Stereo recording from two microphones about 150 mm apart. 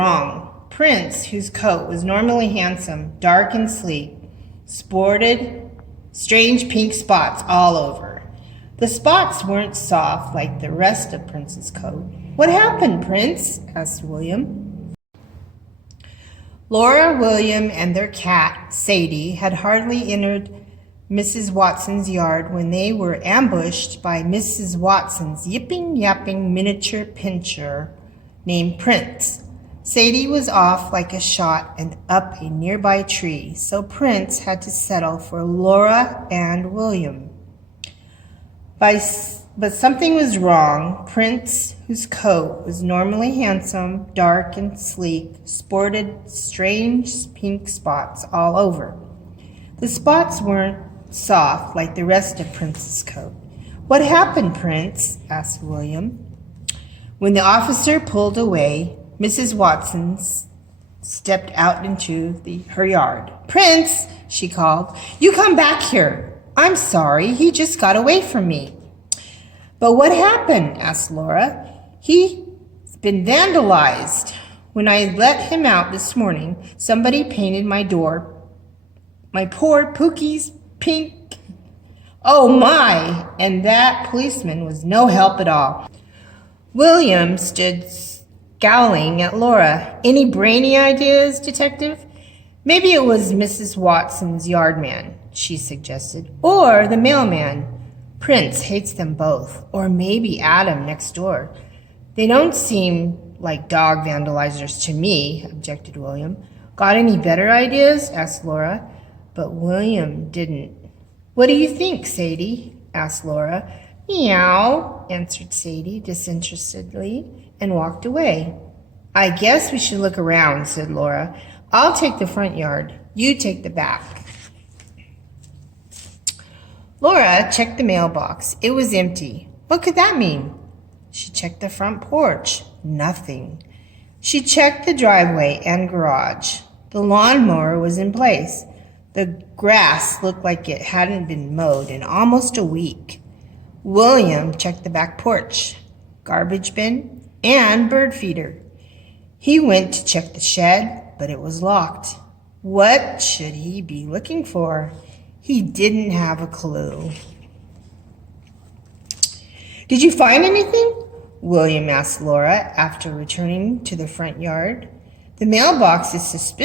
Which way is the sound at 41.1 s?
60° right (ahead or behind).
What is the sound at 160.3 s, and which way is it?
A woman's voice, 70° right (ahead or behind).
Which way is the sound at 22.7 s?
60° right (ahead or behind).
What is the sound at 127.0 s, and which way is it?
A woman's voice, 75° right (ahead or behind).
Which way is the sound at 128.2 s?
65° right (ahead or behind).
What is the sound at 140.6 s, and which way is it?
A woman's voice, 70° right (ahead or behind).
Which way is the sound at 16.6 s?
60° right (ahead or behind).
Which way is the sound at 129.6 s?
50° right (ahead or behind).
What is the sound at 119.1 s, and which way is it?
A woman's voice, 55° right (ahead or behind).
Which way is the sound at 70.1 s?
60° right (ahead or behind).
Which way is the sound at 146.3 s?
70° right (ahead or behind).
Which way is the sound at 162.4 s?
65° right (ahead or behind).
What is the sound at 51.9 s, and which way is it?
A woman's voice, 75° right (ahead or behind).